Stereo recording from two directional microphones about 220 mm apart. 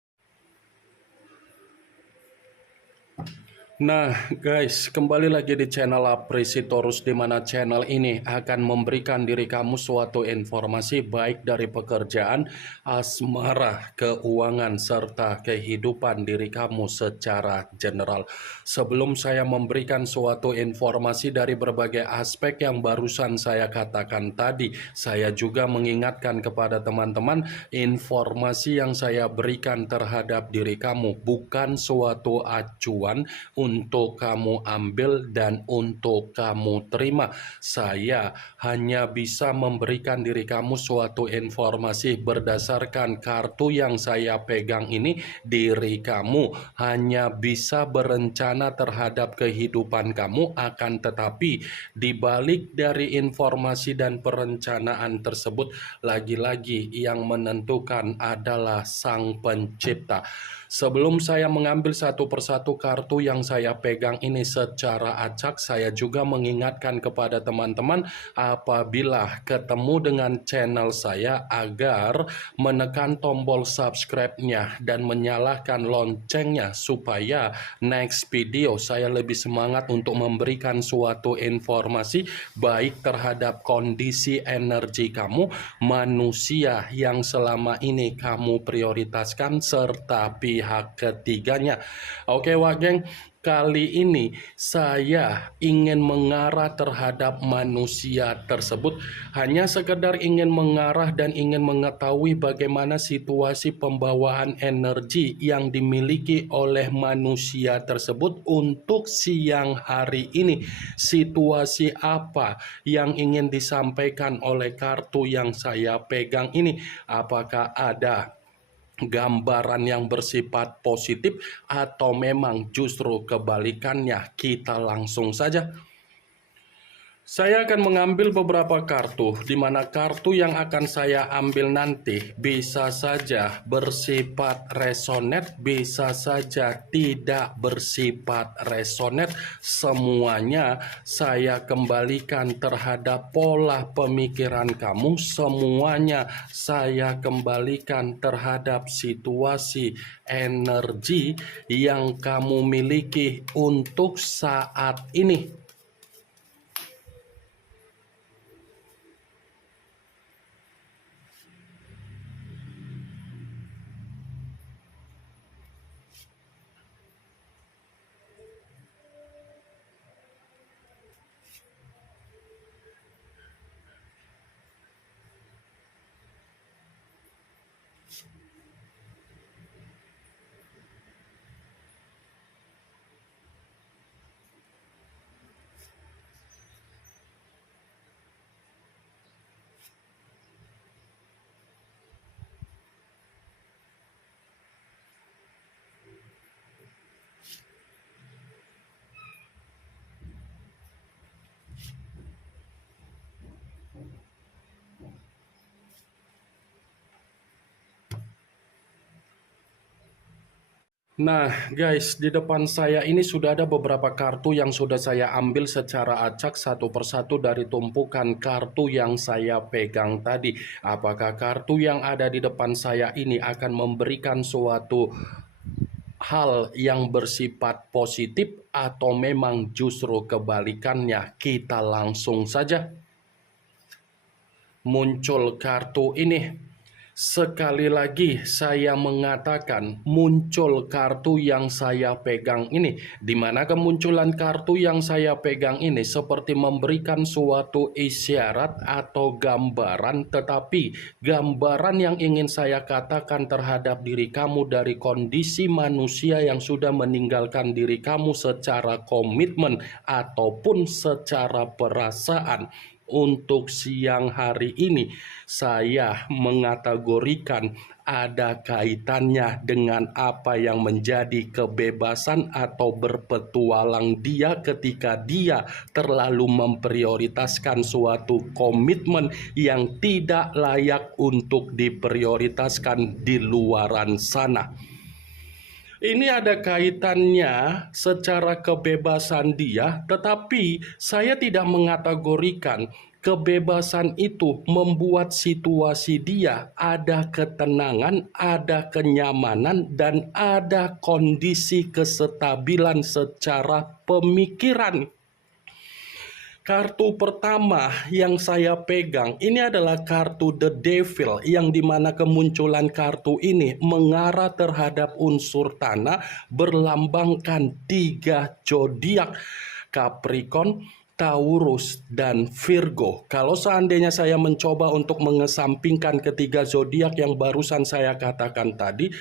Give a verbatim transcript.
Nah guys, kembali lagi di channel Apresitorus, di mana channel ini akan memberikan diri kamu suatu informasi baik dari pekerjaan, asmara, keuangan, serta kehidupan diri kamu secara general. Sebelum saya memberikan suatu informasi dari berbagai aspek yang barusan saya katakan tadi, saya juga mengingatkan kepada teman-teman, informasi yang saya berikan terhadap diri kamu bukan suatu acuan untuk kamu ambil dan untuk kamu terima. Saya hanya bisa memberikan diri kamu suatu informasi berdasarkan kartu yang saya pegang ini. Diri kamu hanya bisa berencana terhadap kehidupan kamu, akan tetapi dibalik dari informasi dan perencanaan tersebut, lagi-lagi yang menentukan adalah Sang Pencipta. Sebelum saya mengambil satu persatu kartu yang saya pegang ini secara acak, saya juga mengingatkan kepada teman-teman apabila ketemu dengan channel saya agar menekan tombol subscribe-nya dan menyalakan loncengnya supaya next video saya lebih semangat untuk memberikan suatu informasi baik terhadap kondisi energi kamu, manusia yang selama ini kamu prioritaskan, serta pihak pihak ketiganya. Oke wah geng, kali ini saya ingin mengarah terhadap manusia tersebut. Hanya sekedar ingin mengarah dan ingin mengetahui bagaimana situasi pembawaan energi yang dimiliki oleh manusia tersebut untuk siang hari ini. Situasi apa yang ingin disampaikan oleh kartu yang saya pegang ini? Apakah ada gambaran yang bersifat positif atau memang justru kebalikannya? Kita langsung saja. Saya akan mengambil beberapa kartu, di mana kartu yang akan saya ambil nanti bisa saja bersifat resonate, bisa saja tidak bersifat resonate. Semuanya saya kembalikan terhadap pola pemikiran kamu, semuanya saya kembalikan terhadap situasi energi yang kamu miliki untuk saat ini. Nah guys, di depan saya ini sudah ada beberapa kartu yang sudah saya ambil secara acak satu persatu dari tumpukan kartu yang saya pegang tadi. Apakah kartu yang ada di depan saya ini akan memberikan suatu hal yang bersifat positif atau memang justru kebalikannya? Kita langsung saja. Muncul kartu ini. Sekali lagi saya mengatakan muncul kartu yang saya pegang ini. Dimana kemunculan kartu yang saya pegang ini seperti memberikan suatu isyarat atau gambaran. Tetapi gambaran yang ingin saya katakan terhadap diri kamu dari kondisi manusia yang sudah meninggalkan diri kamu secara komitmen ataupun secara perasaan. Untuk siang hari ini saya mengategorikan ada kaitannya dengan apa yang menjadi kebebasan atau berpetualang dia ketika dia terlalu memprioritaskan suatu komitmen yang tidak layak untuk diprioritaskan di luaran sana. Ini ada kaitannya secara kebebasan dia, tetapi saya tidak mengategorikan kebebasan itu membuat situasi dia ada ketenangan, ada kenyamanan, dan ada kondisi kestabilan secara pemikiran. Kartu pertama yang saya pegang ini adalah kartu The Devil, yang dimana kemunculan kartu ini mengarah terhadap unsur tanah, berlambangkan tiga zodiak, Capricorn, Taurus, dan Virgo. Kalau seandainya saya mencoba untuk mengesampingkan ketiga zodiak yang barusan saya katakan tadi,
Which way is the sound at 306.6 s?
45° right (ahead or behind).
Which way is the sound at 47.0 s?
45° right (ahead or behind).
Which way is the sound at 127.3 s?
45° right (ahead or behind).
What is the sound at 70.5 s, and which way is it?
Speech, 50° right (ahead or behind).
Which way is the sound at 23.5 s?
45° right (ahead or behind).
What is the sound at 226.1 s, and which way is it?
Speech, 45° right (ahead or behind).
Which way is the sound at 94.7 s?
45° right (ahead or behind).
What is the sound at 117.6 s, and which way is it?
Speech, 45° right (ahead or behind).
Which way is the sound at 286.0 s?
45° right (ahead or behind).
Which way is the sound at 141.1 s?
45° right (ahead or behind).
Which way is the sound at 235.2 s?
45° right (ahead or behind).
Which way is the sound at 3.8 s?
45° right (ahead or behind).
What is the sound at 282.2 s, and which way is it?
Speech, 45° right (ahead or behind).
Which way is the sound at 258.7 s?
45° right (ahead or behind).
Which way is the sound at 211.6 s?
45° right (ahead or behind).